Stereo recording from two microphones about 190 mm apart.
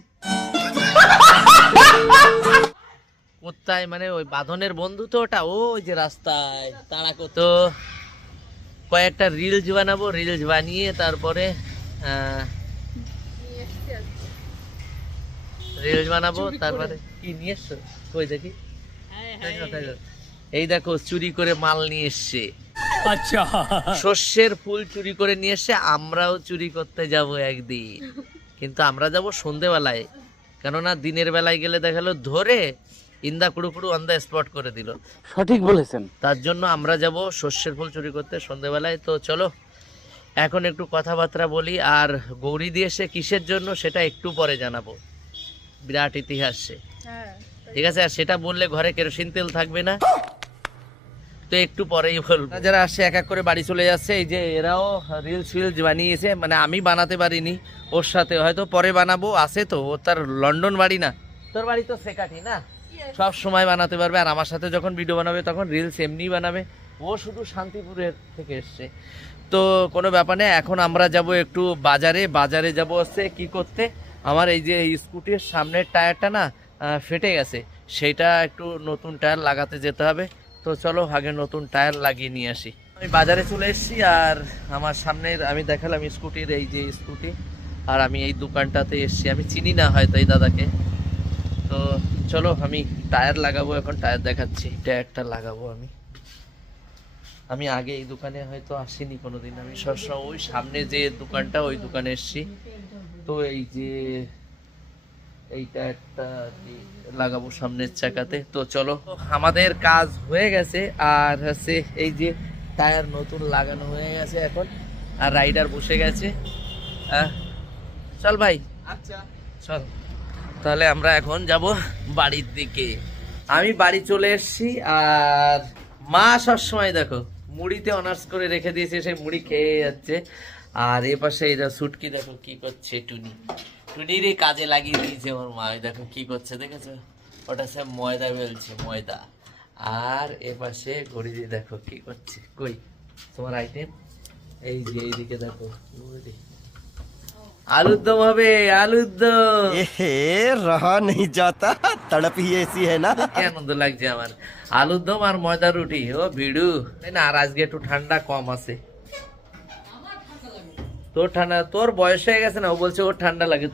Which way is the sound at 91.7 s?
Centre (ahead or behind).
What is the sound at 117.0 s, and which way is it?
A man's voice, 5° left (ahead or behind).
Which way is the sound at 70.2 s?
Centre (ahead or behind).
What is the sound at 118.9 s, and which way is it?
A man's voice, 15° right (ahead or behind).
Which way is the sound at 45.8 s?
Centre (ahead or behind).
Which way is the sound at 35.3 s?
Centre (ahead or behind).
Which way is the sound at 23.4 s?
Centre (ahead or behind).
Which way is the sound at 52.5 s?
5° right (ahead or behind).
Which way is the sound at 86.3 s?
10° left (ahead or behind).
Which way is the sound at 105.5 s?
15° left (ahead or behind).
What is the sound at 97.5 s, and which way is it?
Speech, centre (ahead or behind).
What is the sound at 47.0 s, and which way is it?
Speech, 15° right (ahead or behind).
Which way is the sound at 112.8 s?
20° left (ahead or behind).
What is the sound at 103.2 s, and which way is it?
Speech, 10° left (ahead or behind).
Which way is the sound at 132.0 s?
35° right (ahead or behind).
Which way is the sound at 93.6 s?
5° right (ahead or behind).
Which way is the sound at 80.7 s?
10° right (ahead or behind).